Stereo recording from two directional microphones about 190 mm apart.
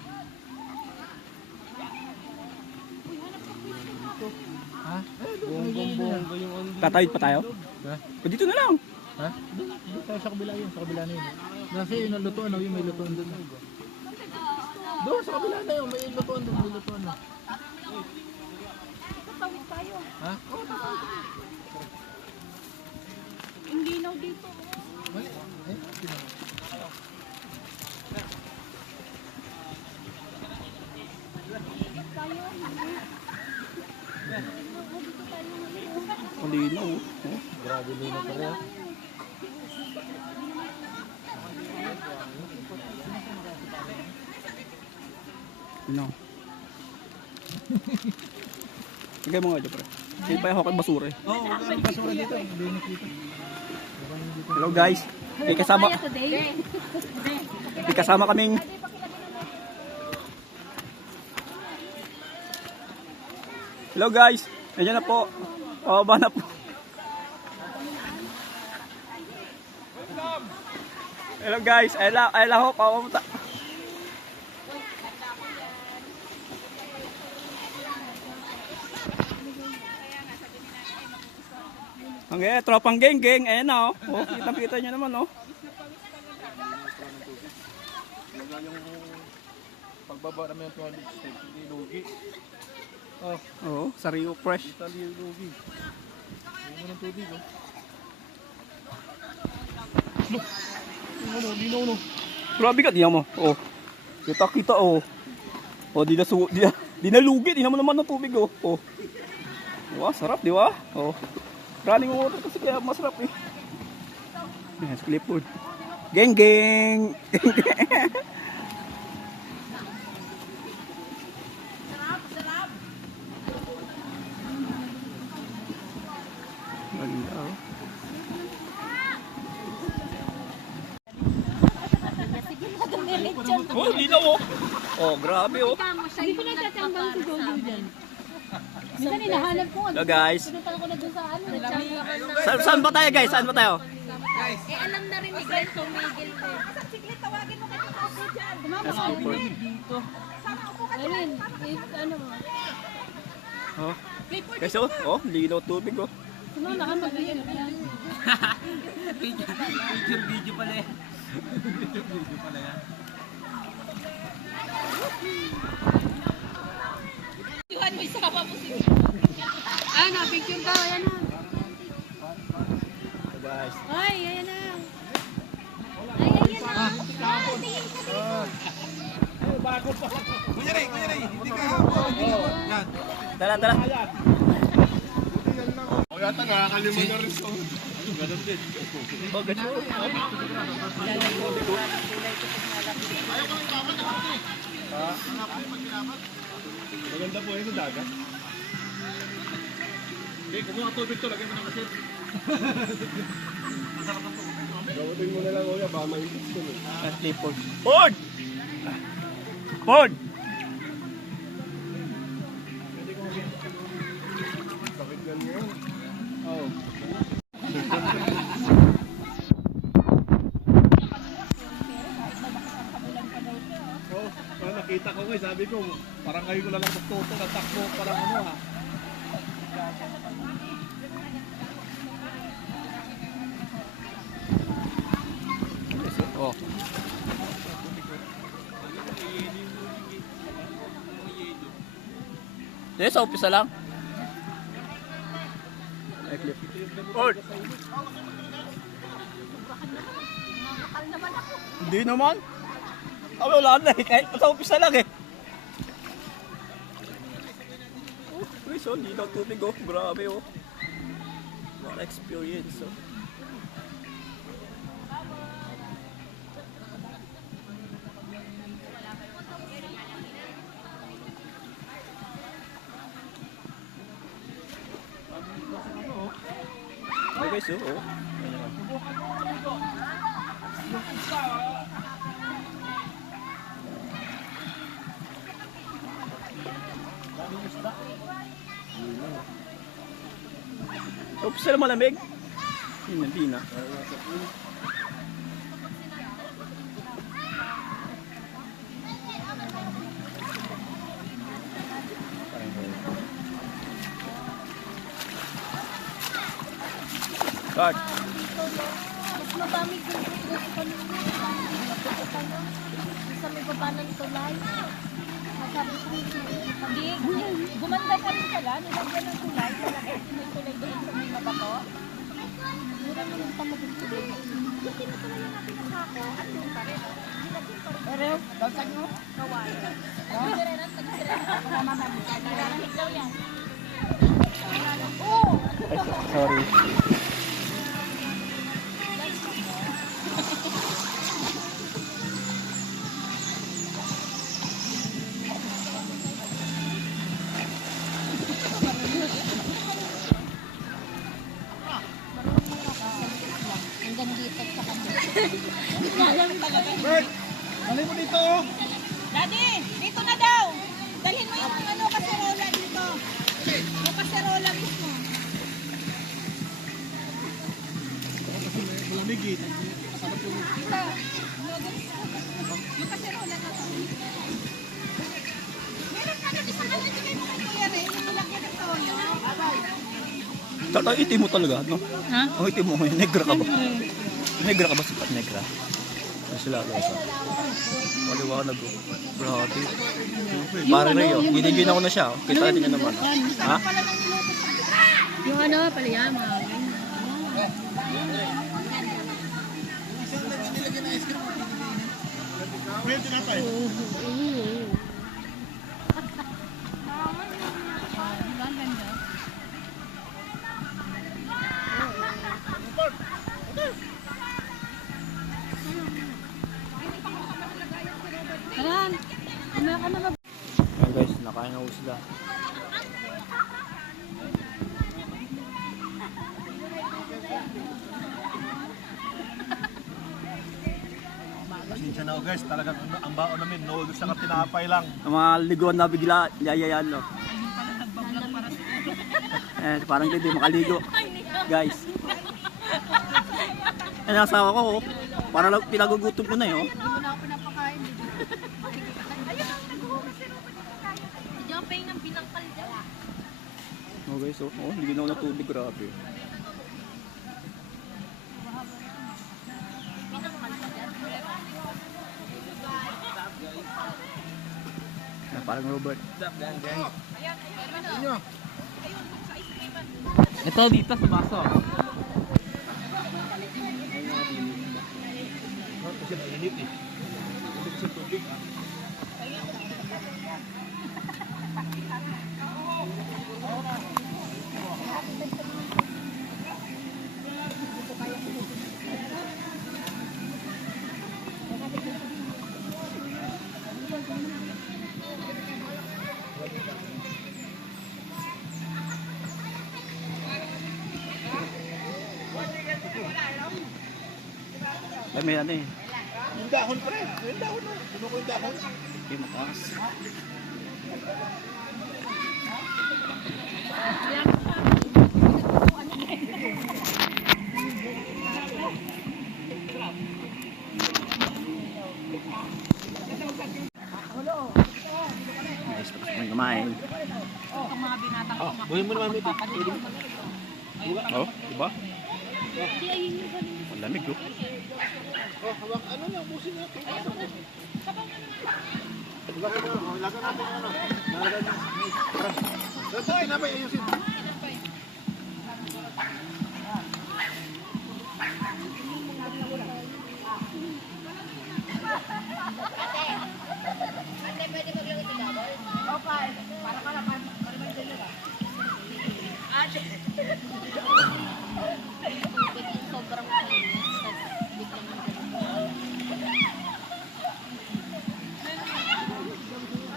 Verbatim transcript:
Ha? Bongbong-bongo yung on. Tatawid pa tayo? Ha? Dito na lang. Ha? Dito tayo sa kabila yun, sa kabila na yun. Kasi yun ang lutuan, yung may lutuan doon. Doon sa kabila na yun, may lutuan doon, may lutuan na. Tatawid tayo. Ha? Oo, tatawid tayo. Hindi na dito. Mali. Eh, sino? Tayo. Ang lino. Oh, grabe lino pa rin. Lino. Sige mo nga dyan, pre. Hindi pa yung hawak basura eh. Oo, wala ang basura dito. Linis dito. Hello guys. May kasama. May kasama kaming hello guys. Ayan na po. Pababa na po. Hello guys. Ayan lang. Ayan lang ho. Pababa. Okay, tropang geng-geng. Ayan na oh. Oh, kitang-kita nyo naman oh. Pagbaba namin yung toilet steak, hindi lugi. Oh, oh, sariwa fresh. Itali lugi. Hindi mo ng tubig oh. Ano, lino no. Grabe ka, di mo. Oh. Kita-kita oh. Oh, di na su di na, di na lugi, di naman naman ng tubig oh. Oh. Wah, sarap di ba? Oh. Running water kasi kaya masarap eh. Yes, clipboard. Geng geng. Sarap, sarap. Ganda oh. Oh, linaw oh. Oh, grabe oh. Hindi ko nagtatambang si Jojo dyan. Minsan hinahanap ko. Hello guys. Pinuntan ko na doon sa ano. Sa, saan ba tayo guys? Saan ba tayo? Guys. Eh alam na rin ni Glenn kung Miguel ko. Sa siglit tawagin mo kayo kasi dyan. Tumama ka dito. Sama upo ka dyan. Ano mo? Oh. Guys oh. Oh, linaw tubig oh. Sino nakamagyan? Picture video pala yan. Picture video pala yan. Tuhan mo isama mo si ah, na-picture ka, ayan na. Hey guys. Ay, ayan na. Ay, ayan na. Ay, bago pa. Kuya Ray, Kuya Ray, hindi ka hapon. Yan. Tara, tara. O yata, nakakalimutan na rin so. Ganun din. O, ganun. Ayaw ko ng kaman, nakapin. Ha? Nakapin, pag-ginaman. Maganda po yun sa dagat. Hindi, kumuha ka tubig ito, lagyan mo ng kasit. Masarap ang tubig. Gawatin mo na lang uya, baka ma-impis ko. At lipod. Pod! Pod! Sakit gan ngayon. Oo. Oh, nakita ko nga, sabi ko, parang kayo ko lang ang magtuto, natakbo, parang ano ha. Oh. Yes, sa umpisa lang. Oh. Hindi naman. Ah, wala na eh, kahit sa umpisa lang eh. Oh, guys, oh, hindi na tubig oh, grabe oh. What experience oh. Hey guys, oh, oh. Daming isda. Oops, sila malamig. Hindi na, hindi na. Start. Mas matamig din ito sa kanina. Sa may baba ng tulay. Masabi ko hindi. Gumanda ka rin pala. Nilagyan ng tulay. May tulay doon sa may mabato. Mura naman tamagin tulay. Yung tinutulayan natin ang sako. At yung pa rin. Pero, dalsag mo? Kawain. Nagsirenan, nagsirenan. Nagsirenan daw yan. Oh! Sorry. Bert, dalhin mo dito. Daddy, dito na daw. Dalhin mo yung ano kaserola dito. Yung kaserola mismo. Kasi malamig eh. Kasama po. Yung kaserola na to. Meron ka na isa ka na bigay mo kay Kuya Ray. Yung nilagyan ng toyo. Tata, itim mo talaga, no? Ha? Ang itim mo, negra ka ba? Negra ka ba sa negra? Sila guys. Maliwanag ko. Grabe. Pare na yun. Ginigin ako na siya. Kita natin naman. Ha? Yung ano, paliyama. Well, tinapay. Ayan guys, nakain na usla. Pasensya na guys, talagang ang baon namin, no, gusto ka tinapay lang. Ang mga liguan na bigla, yayayan no. Eh, parang hindi makaligo. Guys. Eh, nasawa ko, oh. Parang pinagugutom ko na eh, oh. Oh guys, oh, oh, liginaw na tubig, grabe. Ah, parang Robert. Ito dito sa baso. Kasi mainit eh. Mainit sa tubig ah. May ano eh. Yung dahon pre. Yung dahon no. Puno ko yung dahon. Hindi mataas. Nice, tapos may kumain. Oh, buhin mo naman ito. Oh, diba? Ang lamig oh. Oh, hawak ano lang, busin natin. Sabaw na naman. Ilagay mo, ilagay natin ano. Nalagay na. Ito, inabay, ayusin. Ate, pwede maglagay sa double? Okay, para ka lang, para mag-dala ba? Ate. Sobrang mainit. Biglang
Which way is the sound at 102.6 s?
10° left (ahead or behind).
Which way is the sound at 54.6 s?
15° right (ahead or behind).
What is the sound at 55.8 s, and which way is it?
A woman's voice, 10° left (ahead or behind).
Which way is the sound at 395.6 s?
55° right (ahead or behind).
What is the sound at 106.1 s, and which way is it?
A man's voice, 5° left (ahead or behind).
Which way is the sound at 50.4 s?
30° left (ahead or behind).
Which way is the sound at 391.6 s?
Centre (ahead or behind).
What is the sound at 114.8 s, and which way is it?
A man's voice, 10° left (ahead or behind).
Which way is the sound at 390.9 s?
40° left (ahead or behind).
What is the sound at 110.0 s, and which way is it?
A man's voice, 10° left (ahead or behind).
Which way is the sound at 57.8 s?
15° right (ahead or behind).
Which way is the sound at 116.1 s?
20° left (ahead or behind).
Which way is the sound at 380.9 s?
5° left (ahead or behind).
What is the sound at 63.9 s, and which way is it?
A man's voice, 20° right (ahead or behind).